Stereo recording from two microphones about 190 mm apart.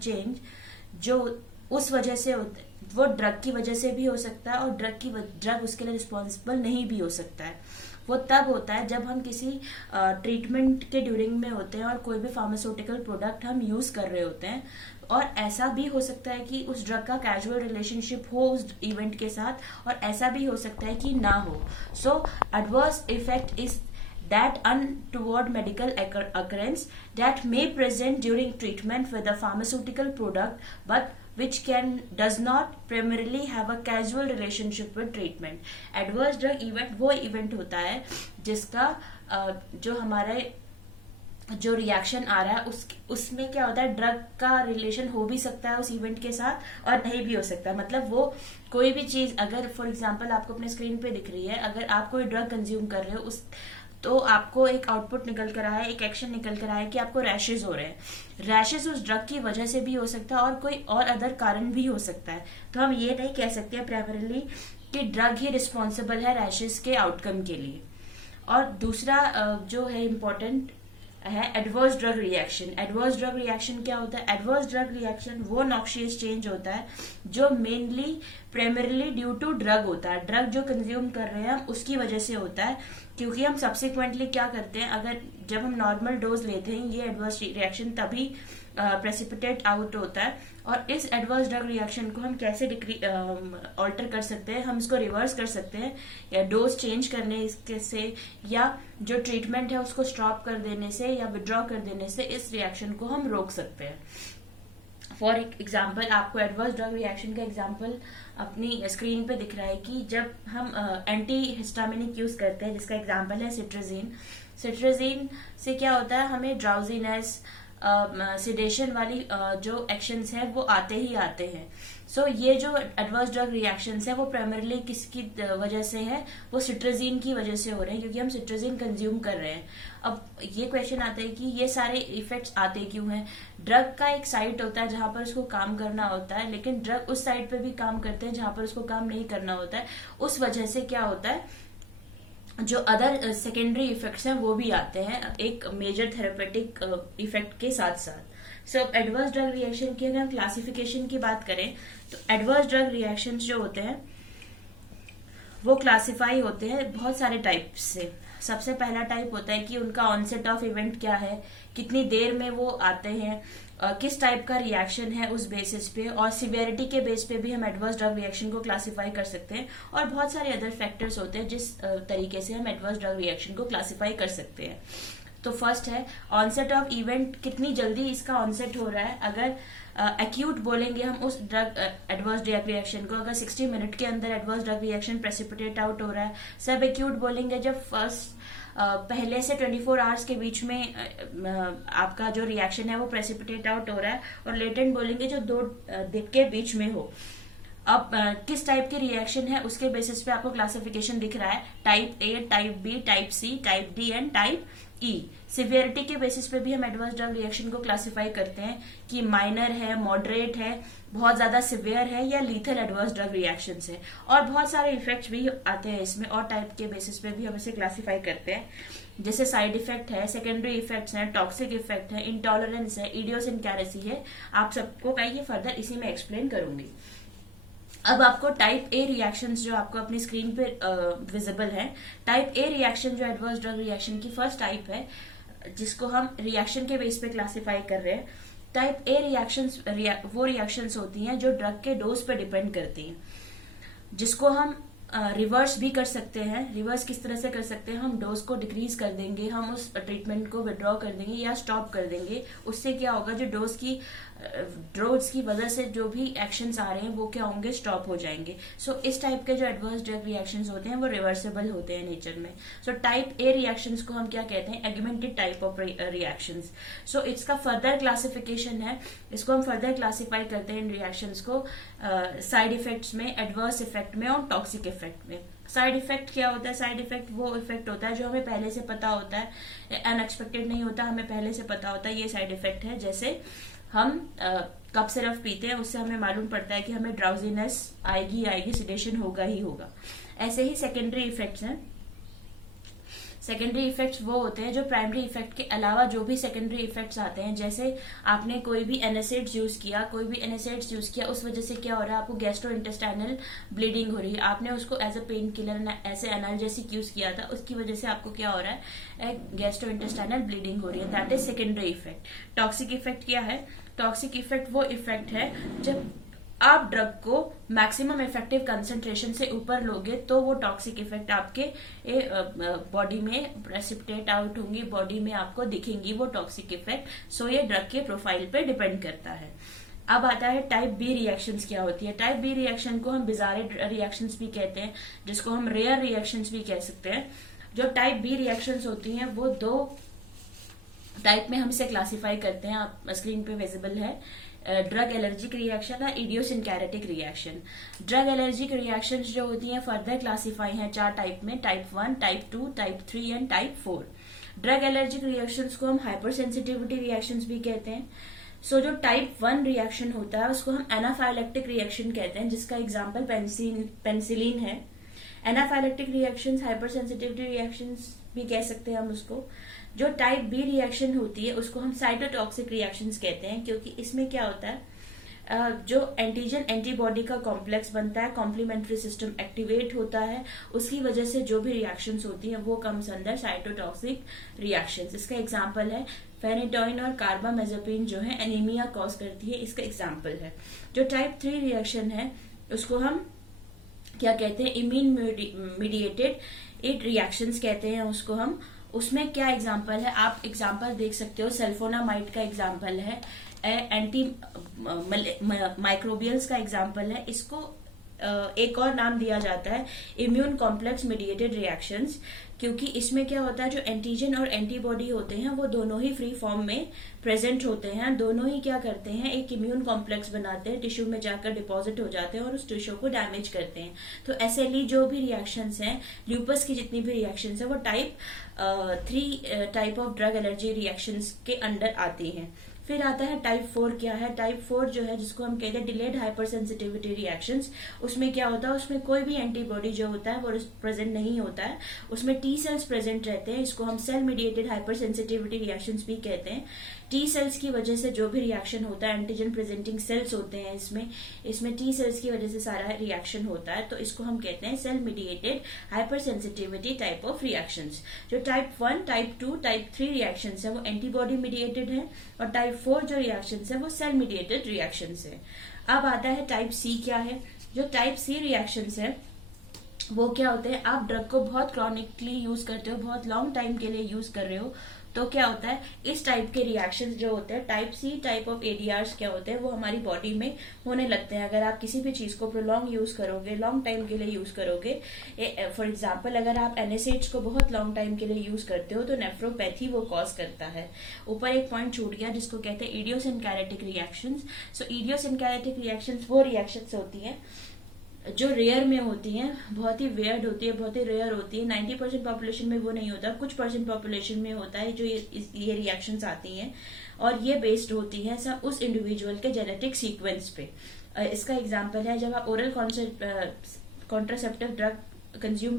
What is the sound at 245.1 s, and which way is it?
A woman's voice, 70° right (ahead or behind).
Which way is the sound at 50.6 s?
70° right (ahead or behind).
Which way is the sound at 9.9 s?
60° right (ahead or behind).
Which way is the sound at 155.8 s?
70° right (ahead or behind).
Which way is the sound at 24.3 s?
65° right (ahead or behind).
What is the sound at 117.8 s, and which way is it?
A woman's voice, 65° right (ahead or behind).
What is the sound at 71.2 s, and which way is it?
A woman's voice, 65° right (ahead or behind).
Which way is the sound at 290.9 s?
60° right (ahead or behind).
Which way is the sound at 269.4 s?
70° right (ahead or behind).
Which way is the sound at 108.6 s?
75° right (ahead or behind).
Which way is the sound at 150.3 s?
75° right (ahead or behind).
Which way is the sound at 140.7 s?
75° right (ahead or behind).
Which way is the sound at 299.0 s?
85° right.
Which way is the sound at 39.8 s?
70° right (ahead or behind).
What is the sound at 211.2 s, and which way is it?
A woman's voice, 70° right (ahead or behind).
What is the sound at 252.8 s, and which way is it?
A woman's voice, 75° right (ahead or behind).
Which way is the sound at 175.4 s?
70° right (ahead or behind).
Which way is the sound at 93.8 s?
65° right (ahead or behind).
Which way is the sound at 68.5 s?
70° right (ahead or behind).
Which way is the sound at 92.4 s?
55° right (ahead or behind).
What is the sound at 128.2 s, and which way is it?
A woman's voice, 80° right.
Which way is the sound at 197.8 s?
65° right (ahead or behind).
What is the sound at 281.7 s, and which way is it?
A woman's voice, 65° right (ahead or behind).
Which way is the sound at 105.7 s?
65° right (ahead or behind).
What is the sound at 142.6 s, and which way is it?
A woman's voice, 80° right.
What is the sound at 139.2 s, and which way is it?
A woman's voice, 70° right (ahead or behind).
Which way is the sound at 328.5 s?
65° right (ahead or behind).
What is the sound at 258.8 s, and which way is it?
A woman's voice, 70° right (ahead or behind).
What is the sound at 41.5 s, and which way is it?
A woman's voice, 75° right (ahead or behind).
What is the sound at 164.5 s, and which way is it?
A woman's voice, 65° right (ahead or behind).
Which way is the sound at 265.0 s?
65° right (ahead or behind).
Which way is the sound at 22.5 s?
70° right (ahead or behind).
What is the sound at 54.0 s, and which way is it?
A woman's voice, 75° right (ahead or behind).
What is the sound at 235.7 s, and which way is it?
A woman's voice, 70° right (ahead or behind).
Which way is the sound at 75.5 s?
65° right (ahead or behind).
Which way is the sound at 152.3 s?
70° right (ahead or behind).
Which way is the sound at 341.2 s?
70° right (ahead or behind).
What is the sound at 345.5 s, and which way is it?
A woman's voice, 55° right (ahead or behind).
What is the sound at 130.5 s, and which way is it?
A woman's voice, 75° right (ahead or behind).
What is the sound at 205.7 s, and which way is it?
A woman's voice, 75° right (ahead or behind).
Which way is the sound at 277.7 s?
60° right (ahead or behind).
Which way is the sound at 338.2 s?
70° right (ahead or behind).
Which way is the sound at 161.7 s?
70° right (ahead or behind).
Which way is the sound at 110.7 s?
75° right (ahead or behind).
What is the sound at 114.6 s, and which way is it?
A woman's voice, 75° right (ahead or behind).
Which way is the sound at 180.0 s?
70° right (ahead or behind).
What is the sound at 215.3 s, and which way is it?
A woman's voice, 55° right (ahead or behind).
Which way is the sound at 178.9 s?
55° right (ahead or behind).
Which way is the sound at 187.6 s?
65° right (ahead or behind).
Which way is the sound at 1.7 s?
70° right (ahead or behind).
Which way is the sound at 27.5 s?
65° right (ahead or behind).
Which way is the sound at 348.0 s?
70° right (ahead or behind).